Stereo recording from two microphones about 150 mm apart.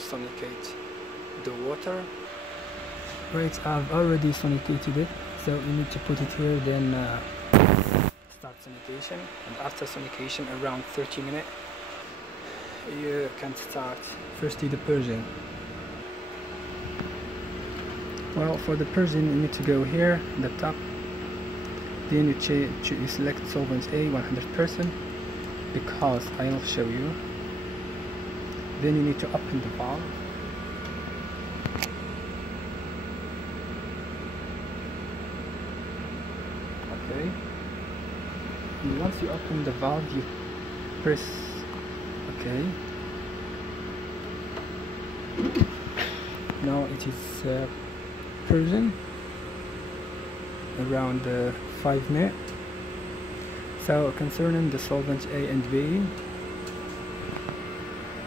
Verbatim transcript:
sonicate the water. Right, I've already sonicated it, so you need to put it here, then uh, start sonication, and after sonication around thirty minutes you can start firstly the purging. Well, for the purging you need to go here at the top, then you, ch you select solvent A one hundred percent because I'll show you. Then you need to open the valve. Okay. And once you open the valve, you press OK. Now it is uh, purging around uh, five minutes. So concerning the solvent A and B,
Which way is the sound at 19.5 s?
20° right (ahead or behind).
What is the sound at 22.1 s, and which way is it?
Speech, 20° right (ahead or behind).